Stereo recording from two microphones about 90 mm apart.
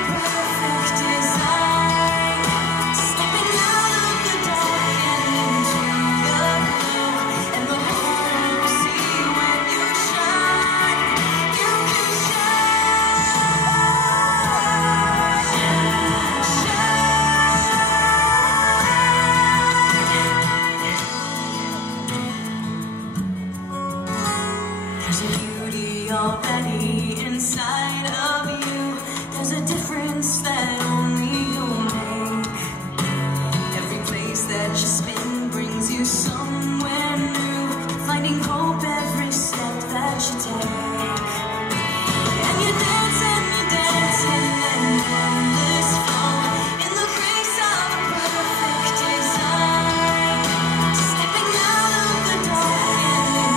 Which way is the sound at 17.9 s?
25° left (ahead or behind).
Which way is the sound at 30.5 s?
20° left (ahead or behind).